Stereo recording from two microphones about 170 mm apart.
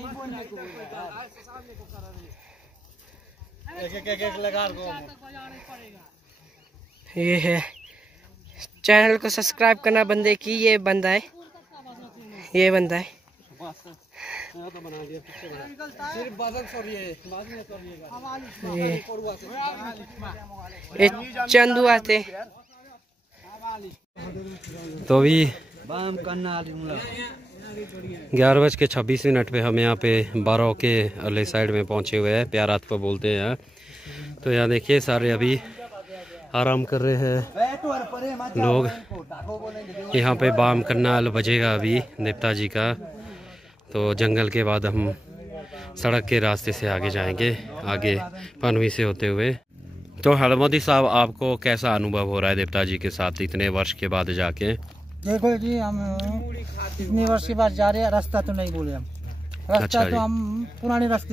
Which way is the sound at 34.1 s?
Centre (ahead or behind).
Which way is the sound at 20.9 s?
5° right (ahead or behind).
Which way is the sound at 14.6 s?
55° left (ahead or behind).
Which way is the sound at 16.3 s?
65° left (ahead or behind).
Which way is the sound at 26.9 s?
90° left.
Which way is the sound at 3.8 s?
75° left (ahead or behind).